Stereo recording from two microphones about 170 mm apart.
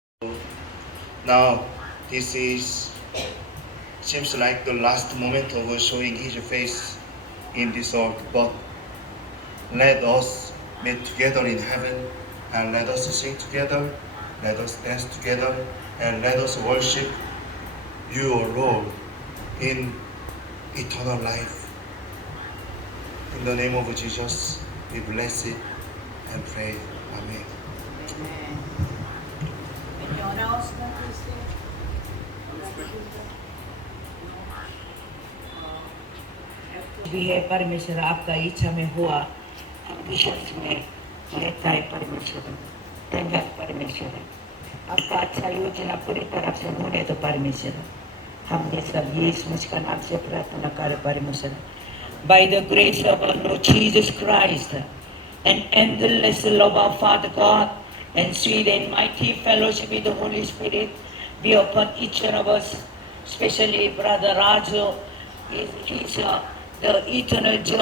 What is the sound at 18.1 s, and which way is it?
Speech, 45° right (ahead or behind).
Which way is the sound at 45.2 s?
10° right (ahead or behind).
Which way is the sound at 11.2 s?
50° right (ahead or behind).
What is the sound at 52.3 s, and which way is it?
A woman's voice, 40° right (ahead or behind).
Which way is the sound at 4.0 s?
55° right (ahead or behind).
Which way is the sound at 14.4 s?
40° right (ahead or behind).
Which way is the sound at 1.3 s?
60° right (ahead or behind).